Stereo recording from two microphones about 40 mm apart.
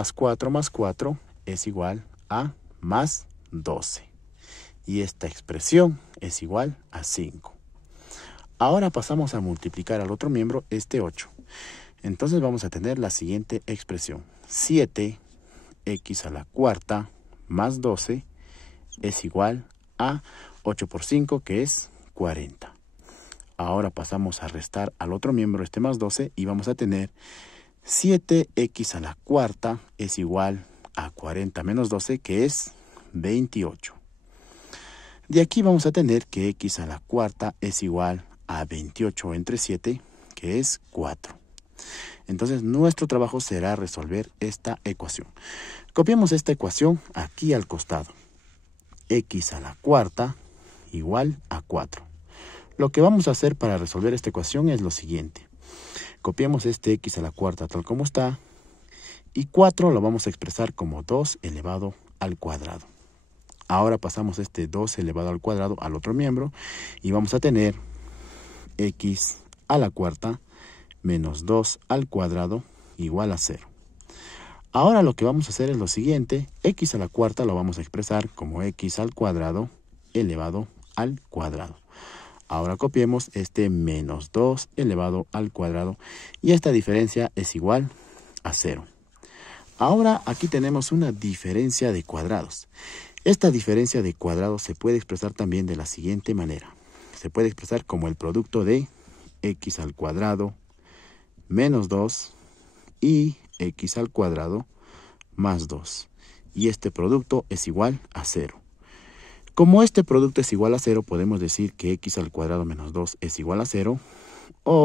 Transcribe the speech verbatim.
Más cuatro más cuatro es igual a más doce. Y esta expresión es igual a cinco. Ahora pasamos a multiplicar al otro miembro, este ocho. Entonces vamos a tener la siguiente expresión. siete x a la cuarta más doce es igual a ocho por cinco, que es cuarenta. Ahora pasamos a restar al otro miembro, este más doce, y vamos a tener siete x a la cuarta es igual a cuarenta menos doce, que es veintiocho. De aquí vamos a tener que x a la cuarta es igual a veintiocho entre siete, que es cuatro. Entonces nuestro trabajo será resolver esta ecuación. Copiamos esta ecuación aquí al costado. X a la cuarta igual a cuatro. Lo que vamos a hacer para resolver esta ecuación es lo siguiente. Copiamos este x a la cuarta tal como está. Y cuatro lo vamos a expresar como dos elevado al cuadrado. Ahora pasamos este dos elevado al cuadrado al otro miembro. Y vamos a tener x a la cuarta menos dos al cuadrado igual a cero. Ahora lo que vamos a hacer es lo siguiente. X a la cuarta lo vamos a expresar como x al cuadrado elevado al cuadrado. Ahora copiemos este menos dos elevado al cuadrado y esta diferencia es igual a cero. Ahora aquí tenemos una diferencia de cuadrados. Esta diferencia de cuadrados se puede expresar también de la siguiente manera. Se puede expresar como el producto de x al cuadrado menos dos y x al cuadrado más dos. Y este producto es igual a cero. Como este producto es igual a cero, podemos decir que x al cuadrado menos dos es igual a cero. O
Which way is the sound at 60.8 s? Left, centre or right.
Right.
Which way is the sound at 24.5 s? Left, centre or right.
Left.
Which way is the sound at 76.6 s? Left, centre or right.
Right.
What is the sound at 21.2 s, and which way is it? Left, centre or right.
Speech, left.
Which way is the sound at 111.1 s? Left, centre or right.
Right.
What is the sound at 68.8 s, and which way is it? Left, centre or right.
Speech, right.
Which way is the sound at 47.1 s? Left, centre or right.
Right.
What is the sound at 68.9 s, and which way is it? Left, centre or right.
Speech, right.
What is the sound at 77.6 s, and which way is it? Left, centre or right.
Speech, centre.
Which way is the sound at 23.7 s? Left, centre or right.
Left.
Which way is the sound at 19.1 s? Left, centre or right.
Left.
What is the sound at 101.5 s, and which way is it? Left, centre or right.
Speech, right.